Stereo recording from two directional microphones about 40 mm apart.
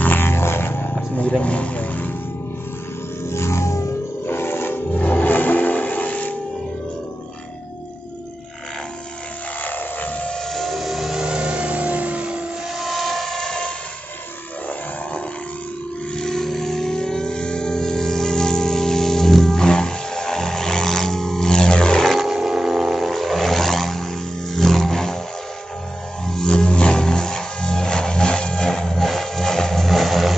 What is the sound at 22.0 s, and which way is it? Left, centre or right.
Vehicle, centre.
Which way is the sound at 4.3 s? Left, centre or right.
Left.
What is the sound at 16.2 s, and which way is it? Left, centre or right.
Vehicle, centre.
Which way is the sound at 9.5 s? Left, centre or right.
Left.